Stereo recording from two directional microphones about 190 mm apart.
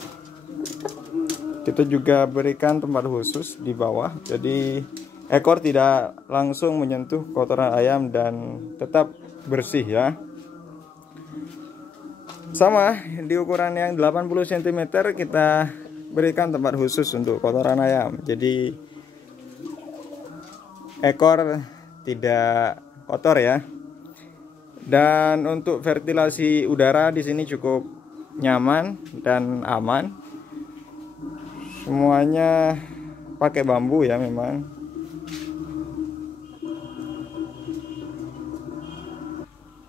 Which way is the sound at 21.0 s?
20° left (ahead or behind).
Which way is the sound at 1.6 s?
5° left (ahead or behind).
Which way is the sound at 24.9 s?
10° left (ahead or behind).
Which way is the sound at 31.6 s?
5° left (ahead or behind).